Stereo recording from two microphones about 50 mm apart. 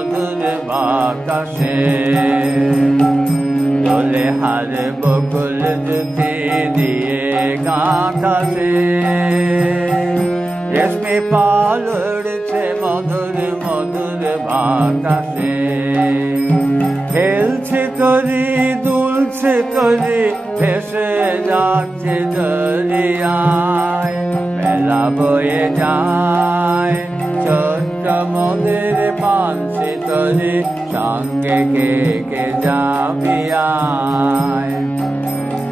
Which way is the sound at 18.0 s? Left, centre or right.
Right.